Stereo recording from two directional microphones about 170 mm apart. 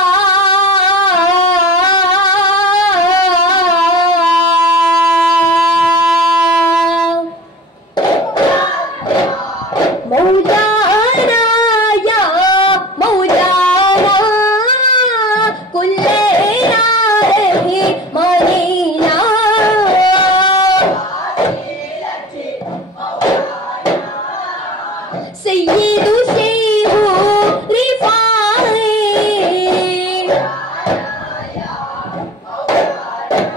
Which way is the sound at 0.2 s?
30° left (ahead or behind).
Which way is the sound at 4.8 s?
5° right (ahead or behind).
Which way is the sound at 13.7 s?
25° left (ahead or behind).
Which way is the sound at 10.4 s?
25° left (ahead or behind).